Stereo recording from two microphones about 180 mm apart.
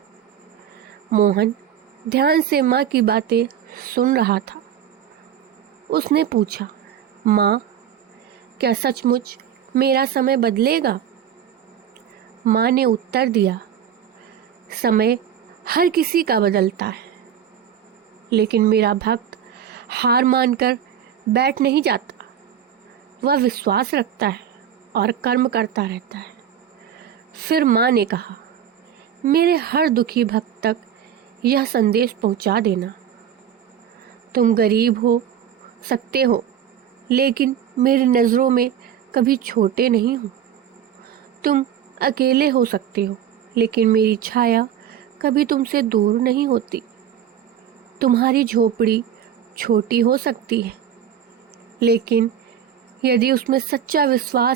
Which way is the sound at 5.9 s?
60° right (ahead or behind).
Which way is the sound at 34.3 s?
55° right (ahead or behind).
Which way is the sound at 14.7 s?
60° right (ahead or behind).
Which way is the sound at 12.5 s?
60° right (ahead or behind).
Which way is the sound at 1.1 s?
50° right (ahead or behind).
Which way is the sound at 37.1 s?
60° right (ahead or behind).